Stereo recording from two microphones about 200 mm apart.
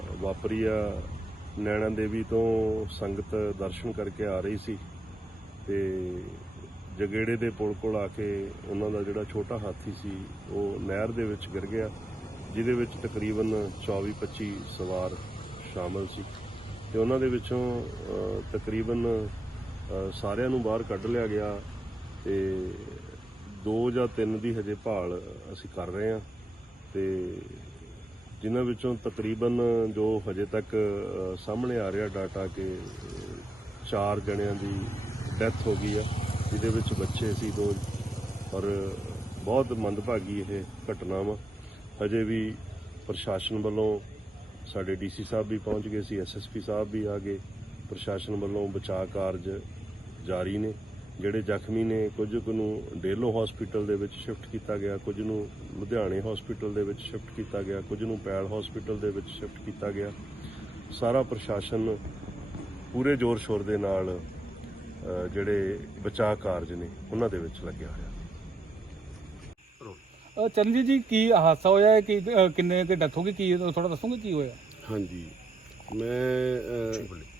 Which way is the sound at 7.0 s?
5° right (ahead or behind).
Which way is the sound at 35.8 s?
25° left (ahead or behind).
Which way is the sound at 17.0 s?
5° right (ahead or behind).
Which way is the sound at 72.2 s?
35° right (ahead or behind).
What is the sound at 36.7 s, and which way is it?
Speech, 25° left (ahead or behind).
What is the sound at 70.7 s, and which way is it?
Speech, 50° right (ahead or behind).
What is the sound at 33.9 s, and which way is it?
Speech, 5° right (ahead or behind).